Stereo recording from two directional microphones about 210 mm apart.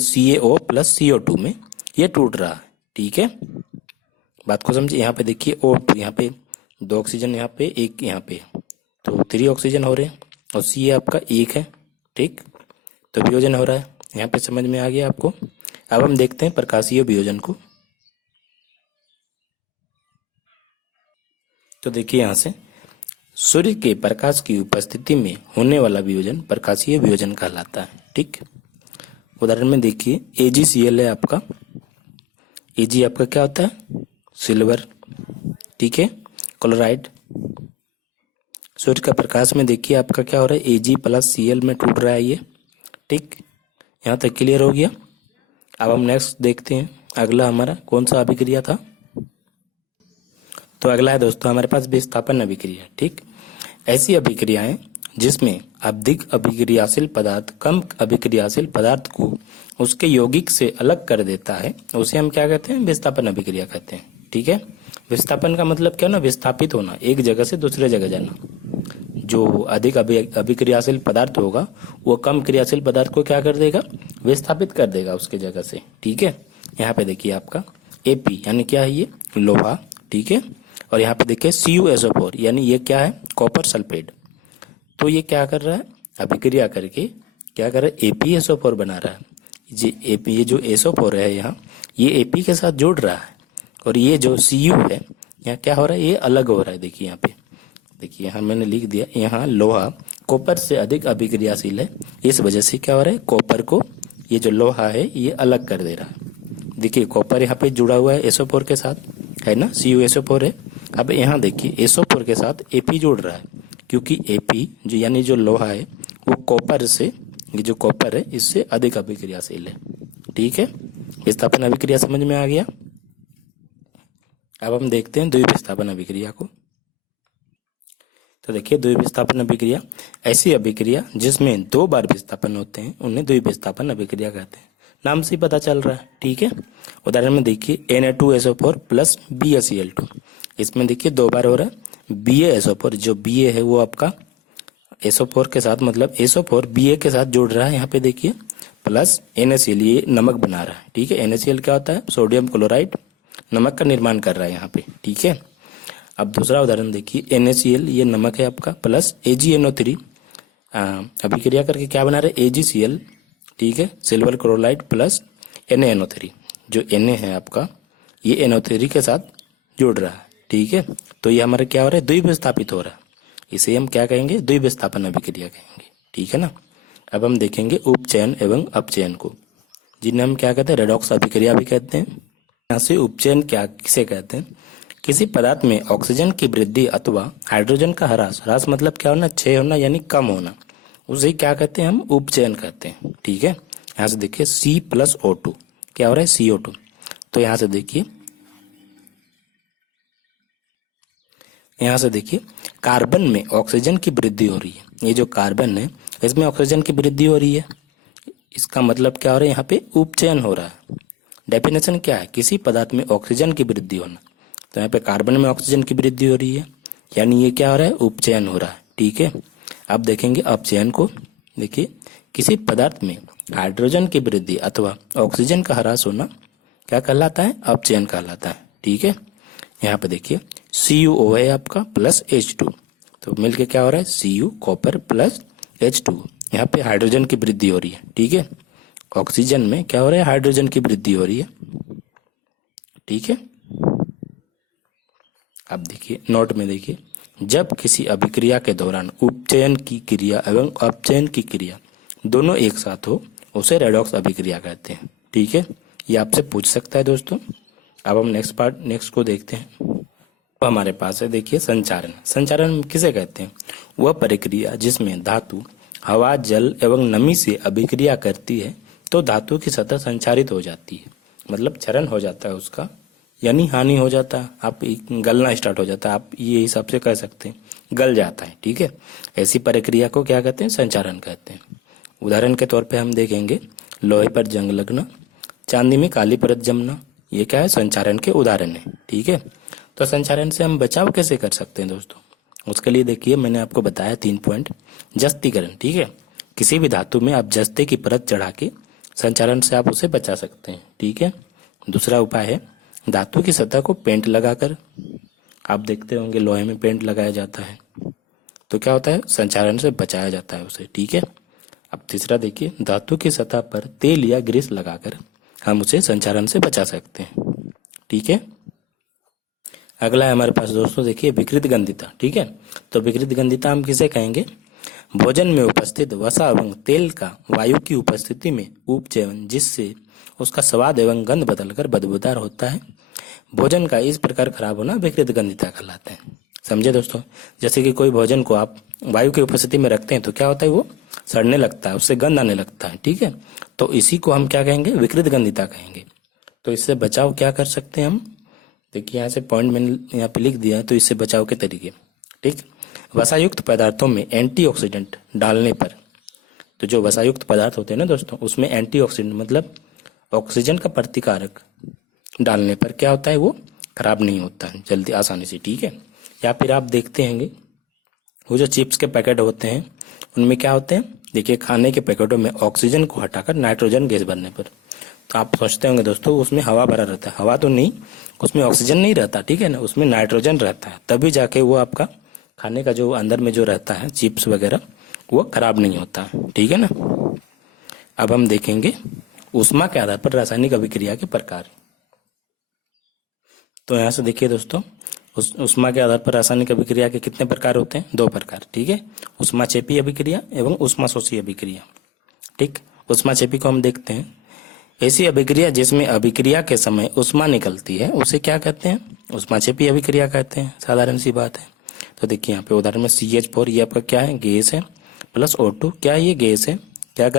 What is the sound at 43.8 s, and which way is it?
Speech, 40° left (ahead or behind).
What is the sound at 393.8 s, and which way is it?
Speech, 45° left (ahead or behind).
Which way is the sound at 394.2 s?
45° left (ahead or behind).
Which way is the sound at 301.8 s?
45° left (ahead or behind).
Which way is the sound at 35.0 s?
45° left (ahead or behind).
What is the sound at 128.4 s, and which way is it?
Speech, 40° left (ahead or behind).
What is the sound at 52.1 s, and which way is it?
Speech, 25° left (ahead or behind).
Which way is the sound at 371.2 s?
40° left (ahead or behind).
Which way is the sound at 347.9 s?
45° left (ahead or behind).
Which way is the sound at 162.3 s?
35° left (ahead or behind).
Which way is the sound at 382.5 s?
25° left (ahead or behind).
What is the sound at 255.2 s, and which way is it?
Speech, 45° left (ahead or behind).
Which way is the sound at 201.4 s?
45° left (ahead or behind).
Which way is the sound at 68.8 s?
40° left (ahead or behind).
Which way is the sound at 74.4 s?
25° left (ahead or behind).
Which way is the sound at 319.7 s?
30° left (ahead or behind).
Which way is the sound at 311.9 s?
35° left (ahead or behind).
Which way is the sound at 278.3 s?
40° left (ahead or behind).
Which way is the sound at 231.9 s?
45° left (ahead or behind).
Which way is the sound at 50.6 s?
45° left (ahead or behind).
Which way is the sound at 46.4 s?
40° left (ahead or behind).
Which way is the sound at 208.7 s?
45° left (ahead or behind).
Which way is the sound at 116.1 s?
45° left (ahead or behind).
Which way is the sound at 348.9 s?
25° left (ahead or behind).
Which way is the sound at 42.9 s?
40° left (ahead or behind).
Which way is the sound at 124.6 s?
30° left (ahead or behind).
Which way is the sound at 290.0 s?
30° left (ahead or behind).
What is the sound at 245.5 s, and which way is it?
Speech, 45° left (ahead or behind).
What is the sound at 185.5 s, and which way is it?
Speech, 45° left (ahead or behind).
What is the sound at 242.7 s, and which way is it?
Clicking, 50° left (ahead or behind).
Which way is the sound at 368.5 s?
45° left (ahead or behind).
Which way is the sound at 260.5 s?
35° left (ahead or behind).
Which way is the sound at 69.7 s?
40° left (ahead or behind).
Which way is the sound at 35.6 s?
45° left (ahead or behind).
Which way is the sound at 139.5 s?
45° left (ahead or behind).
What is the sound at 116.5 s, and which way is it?
Speech, 45° left (ahead or behind).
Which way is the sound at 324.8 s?
40° left (ahead or behind).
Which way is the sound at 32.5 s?
45° left (ahead or behind).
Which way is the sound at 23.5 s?
35° left (ahead or behind).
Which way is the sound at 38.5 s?
45° left (ahead or behind).